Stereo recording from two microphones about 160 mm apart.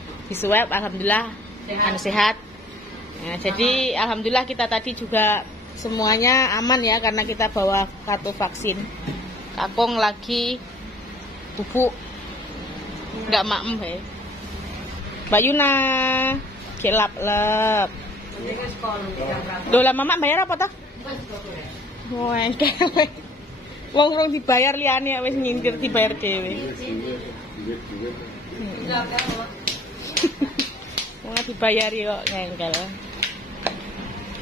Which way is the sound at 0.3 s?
15° left (ahead or behind).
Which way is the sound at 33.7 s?
15° right (ahead or behind).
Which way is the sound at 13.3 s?
Centre (ahead or behind).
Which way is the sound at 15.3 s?
15° left (ahead or behind).